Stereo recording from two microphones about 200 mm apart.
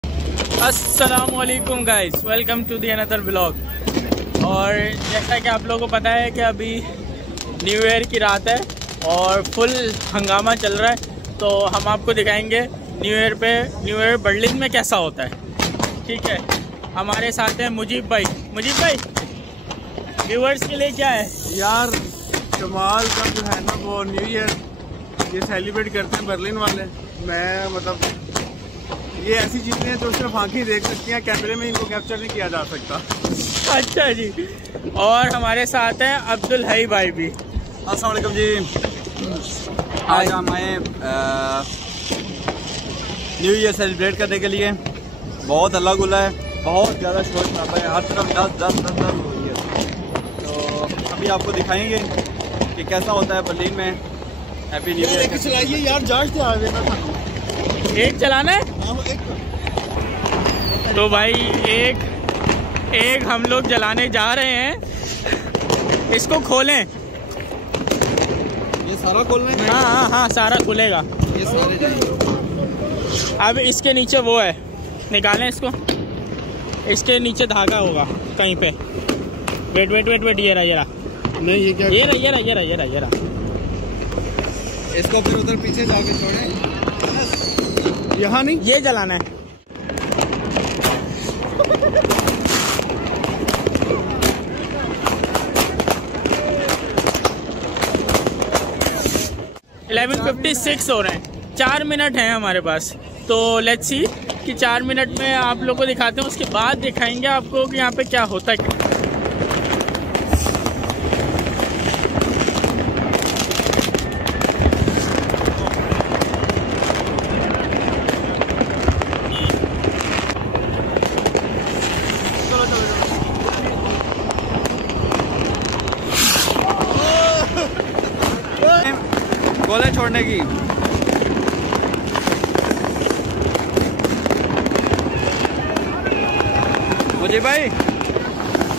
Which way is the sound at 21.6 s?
15° left (ahead or behind).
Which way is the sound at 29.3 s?
10° left (ahead or behind).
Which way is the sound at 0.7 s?
Centre (ahead or behind).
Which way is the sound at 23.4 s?
10° left (ahead or behind).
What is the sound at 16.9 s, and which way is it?
Speech, centre (ahead or behind).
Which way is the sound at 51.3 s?
10° right (ahead or behind).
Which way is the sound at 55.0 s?
50° left (ahead or behind).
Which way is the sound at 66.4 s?
15° left (ahead or behind).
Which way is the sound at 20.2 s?
Centre (ahead or behind).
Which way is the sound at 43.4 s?
5° right (ahead or behind).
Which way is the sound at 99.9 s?
Centre (ahead or behind).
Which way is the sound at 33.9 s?
10° right (ahead or behind).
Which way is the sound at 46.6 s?
10° right (ahead or behind).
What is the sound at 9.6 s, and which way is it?
Speech, 5° right (ahead or behind).